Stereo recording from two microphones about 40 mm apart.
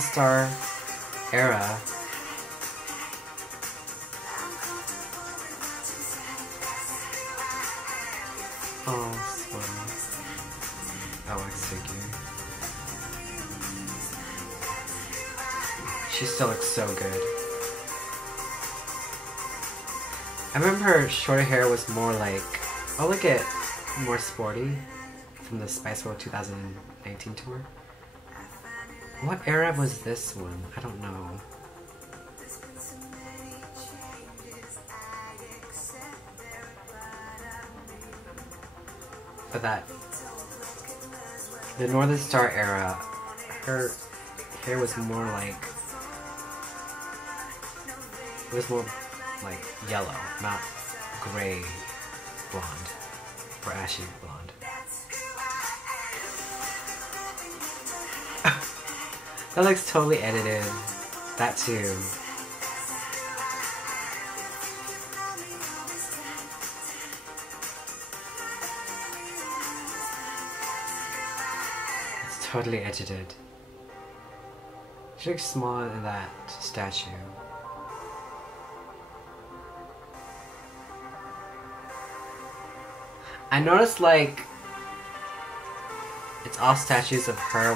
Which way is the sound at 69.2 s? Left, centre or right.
Centre.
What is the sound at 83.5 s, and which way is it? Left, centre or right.
Speech, centre.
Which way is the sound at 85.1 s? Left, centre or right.
Centre.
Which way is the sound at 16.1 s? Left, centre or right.
Centre.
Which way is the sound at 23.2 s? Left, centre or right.
Centre.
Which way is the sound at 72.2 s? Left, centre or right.
Centre.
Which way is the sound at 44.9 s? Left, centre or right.
Centre.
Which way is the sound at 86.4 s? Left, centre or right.
Centre.